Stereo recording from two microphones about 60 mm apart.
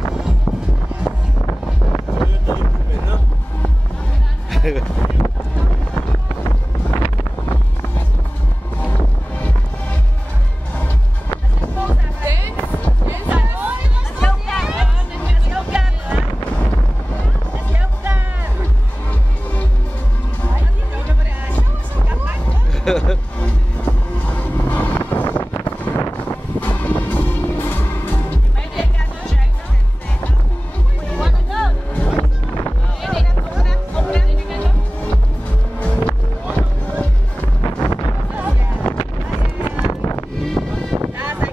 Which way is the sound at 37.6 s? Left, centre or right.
Left.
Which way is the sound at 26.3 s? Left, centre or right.
Left.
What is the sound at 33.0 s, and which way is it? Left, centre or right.
Music, centre.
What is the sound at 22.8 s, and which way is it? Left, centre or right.
Speech, centre.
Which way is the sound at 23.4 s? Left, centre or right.
Left.